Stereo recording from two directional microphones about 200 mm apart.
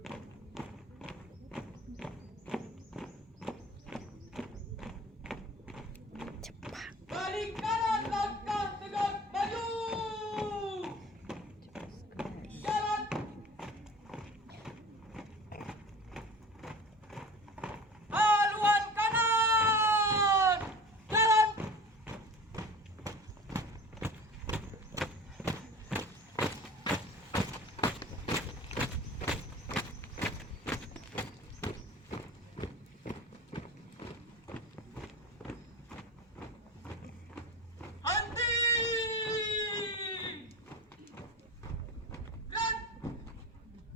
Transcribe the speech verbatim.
Cepat. Balik kanan, langkah tegak maju. Jalan. Haluan kanan. Jalan.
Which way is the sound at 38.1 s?
15° left (ahead or behind).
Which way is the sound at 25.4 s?
15° right (ahead or behind).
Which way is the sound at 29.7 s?
15° left (ahead or behind).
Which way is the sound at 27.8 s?
25° left (ahead or behind).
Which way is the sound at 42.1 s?
20° left (ahead or behind).